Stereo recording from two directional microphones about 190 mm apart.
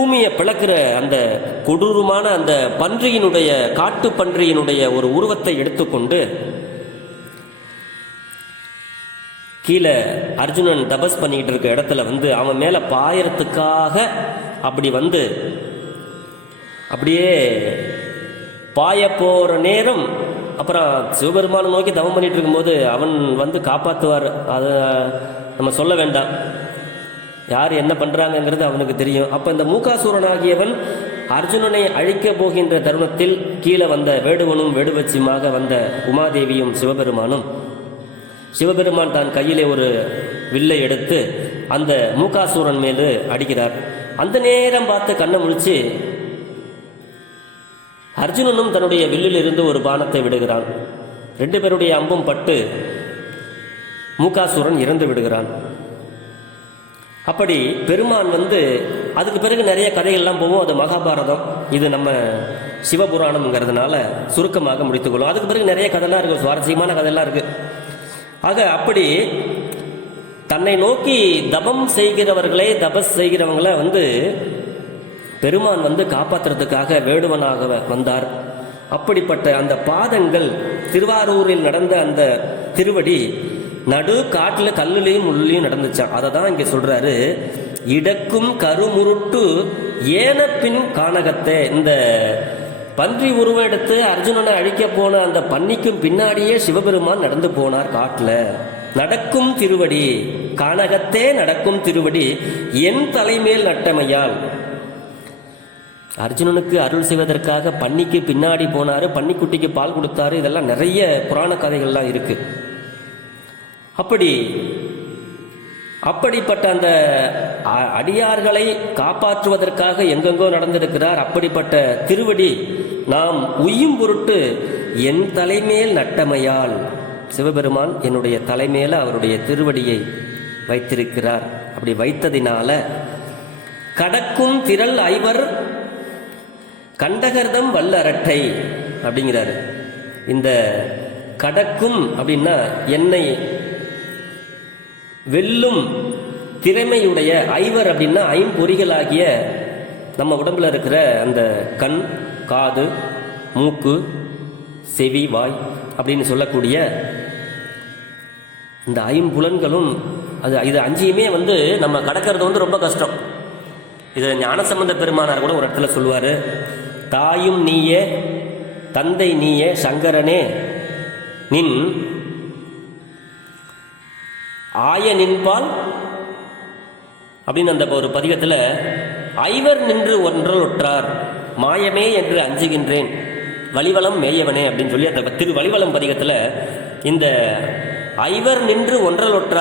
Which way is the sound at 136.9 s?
50° left (ahead or behind).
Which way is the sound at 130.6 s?
45° left (ahead or behind).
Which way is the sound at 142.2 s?
45° left (ahead or behind).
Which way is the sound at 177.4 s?
35° left (ahead or behind).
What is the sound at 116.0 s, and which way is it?
A man's voice, 45° left (ahead or behind).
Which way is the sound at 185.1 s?
35° left (ahead or behind).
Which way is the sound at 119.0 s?
45° left (ahead or behind).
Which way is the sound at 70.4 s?
50° left (ahead or behind).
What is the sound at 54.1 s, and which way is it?
A man's voice, 40° left (ahead or behind).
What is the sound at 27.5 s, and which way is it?
A man's voice, 40° left (ahead or behind).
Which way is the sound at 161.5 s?
30° left (ahead or behind).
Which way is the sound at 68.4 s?
50° left (ahead or behind).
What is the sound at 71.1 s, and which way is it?
A man's voice, 35° left (ahead or behind).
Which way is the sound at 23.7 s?
40° left (ahead or behind).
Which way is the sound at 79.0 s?
45° left (ahead or behind).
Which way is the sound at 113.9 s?
50° left (ahead or behind).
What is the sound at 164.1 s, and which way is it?
A man's voice, 10° left (ahead or behind).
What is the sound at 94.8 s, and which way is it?
A man's voice, 40° left (ahead or behind).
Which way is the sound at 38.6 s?
45° left (ahead or behind).